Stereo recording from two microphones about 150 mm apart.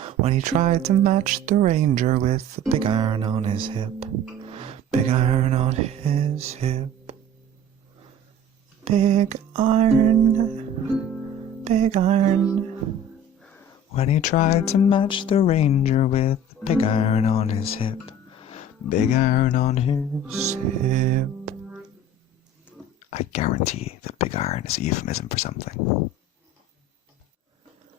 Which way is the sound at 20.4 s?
50° right (ahead or behind).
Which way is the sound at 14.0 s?
50° left (ahead or behind).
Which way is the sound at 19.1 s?
60° left (ahead or behind).